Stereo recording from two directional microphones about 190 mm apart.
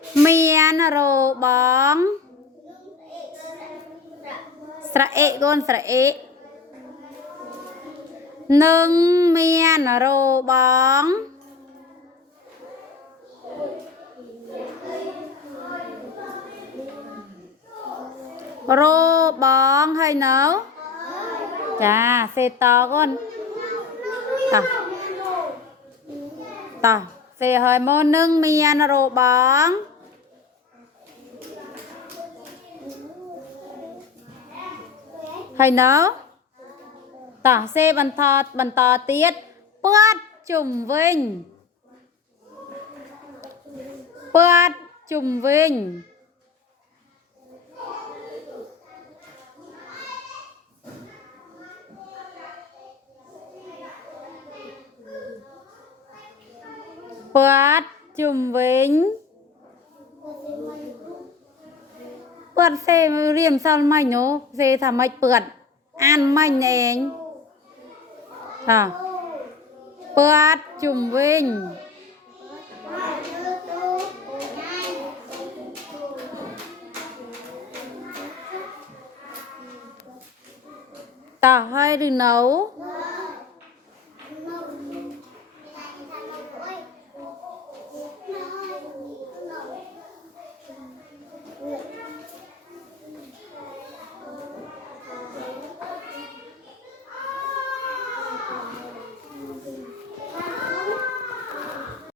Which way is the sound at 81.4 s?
15° right (ahead or behind).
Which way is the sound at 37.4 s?
10° right (ahead or behind).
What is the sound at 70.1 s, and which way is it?
A woman's voice, 15° right (ahead or behind).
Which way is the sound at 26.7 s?
15° right (ahead or behind).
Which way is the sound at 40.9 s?
15° right (ahead or behind).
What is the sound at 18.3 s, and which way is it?
Child singing, 15° right (ahead or behind).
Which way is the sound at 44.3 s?
15° right (ahead or behind).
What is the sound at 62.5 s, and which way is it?
A woman's voice, 15° right (ahead or behind).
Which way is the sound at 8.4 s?
15° right (ahead or behind).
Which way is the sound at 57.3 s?
10° right (ahead or behind).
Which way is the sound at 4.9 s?
15° right (ahead or behind).